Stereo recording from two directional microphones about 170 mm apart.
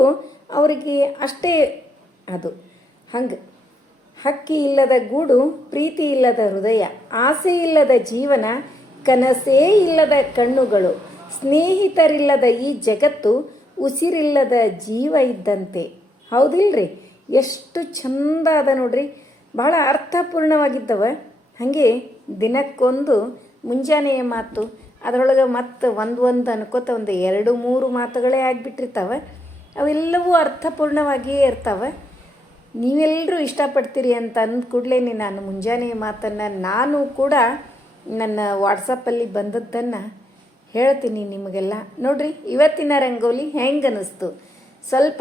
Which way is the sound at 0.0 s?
20° left (ahead or behind).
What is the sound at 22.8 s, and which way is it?
A woman's voice, 20° left (ahead or behind).